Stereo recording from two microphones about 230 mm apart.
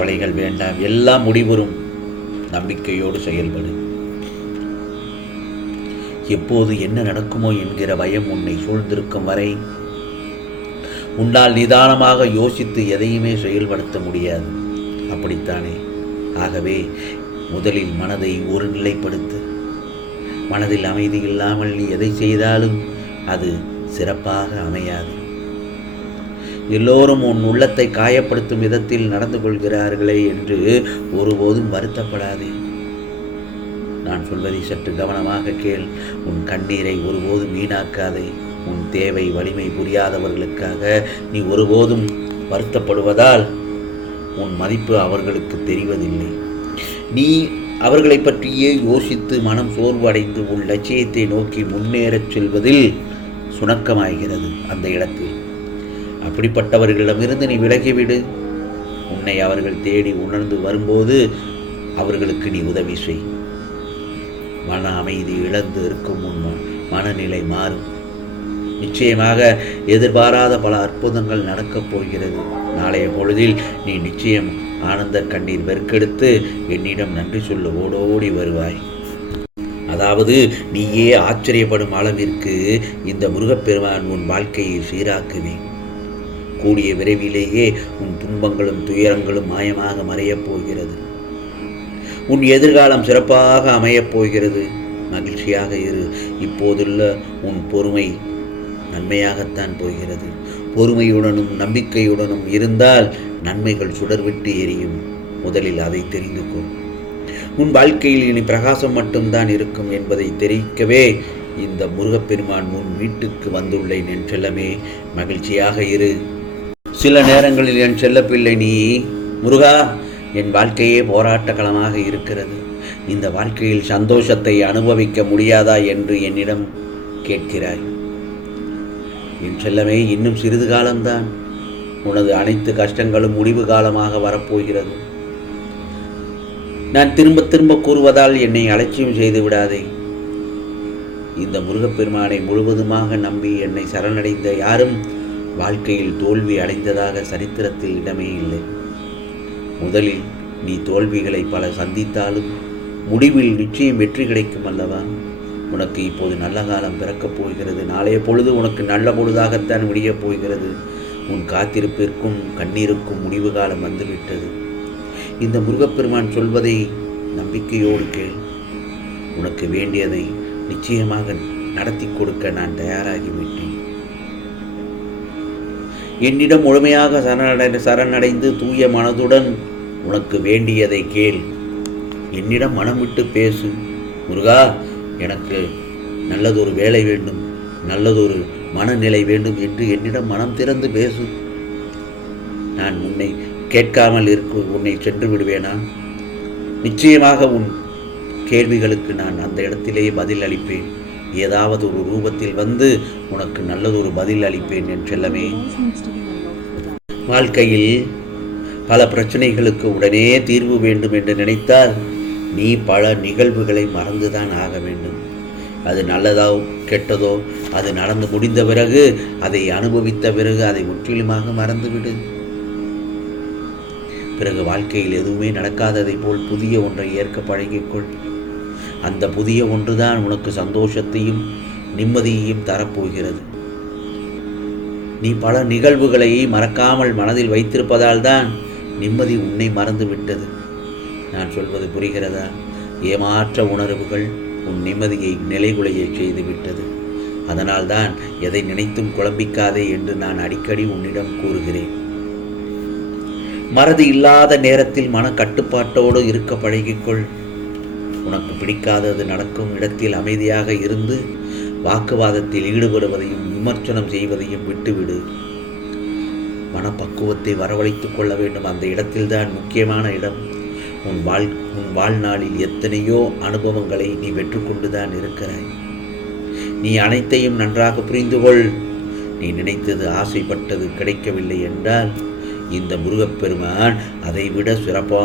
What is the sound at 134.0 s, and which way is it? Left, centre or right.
A man's voice, left.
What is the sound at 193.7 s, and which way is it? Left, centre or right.
A man's voice, left.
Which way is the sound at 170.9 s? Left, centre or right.
Left.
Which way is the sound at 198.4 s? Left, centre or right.
Left.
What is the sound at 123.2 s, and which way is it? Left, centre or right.
A man's voice, left.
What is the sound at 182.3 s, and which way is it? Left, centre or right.
Speech, left.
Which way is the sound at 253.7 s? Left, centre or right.
Left.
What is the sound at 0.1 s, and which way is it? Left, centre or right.
A man's voice, left.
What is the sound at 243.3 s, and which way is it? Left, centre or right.
A man's voice, left.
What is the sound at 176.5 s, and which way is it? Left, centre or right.
Speech, left.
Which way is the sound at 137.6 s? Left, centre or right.
Left.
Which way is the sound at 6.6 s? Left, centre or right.
Left.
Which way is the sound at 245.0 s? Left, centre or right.
Left.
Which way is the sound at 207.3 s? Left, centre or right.
Left.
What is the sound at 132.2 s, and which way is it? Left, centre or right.
A man's voice, left.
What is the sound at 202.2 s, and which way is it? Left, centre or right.
A man's voice, left.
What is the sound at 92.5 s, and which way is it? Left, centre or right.
Speech, left.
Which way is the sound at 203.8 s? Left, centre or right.
Left.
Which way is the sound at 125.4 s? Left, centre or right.
Left.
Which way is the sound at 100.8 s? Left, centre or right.
Left.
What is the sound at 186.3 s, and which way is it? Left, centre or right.
Speech, left.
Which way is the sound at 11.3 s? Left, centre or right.
Left.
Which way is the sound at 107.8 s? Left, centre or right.
Left.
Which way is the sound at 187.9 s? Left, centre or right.
Left.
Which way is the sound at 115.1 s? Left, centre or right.
Left.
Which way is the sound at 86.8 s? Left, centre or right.
Left.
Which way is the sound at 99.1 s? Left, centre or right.
Left.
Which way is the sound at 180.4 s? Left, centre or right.
Left.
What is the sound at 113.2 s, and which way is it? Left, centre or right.
Speech, left.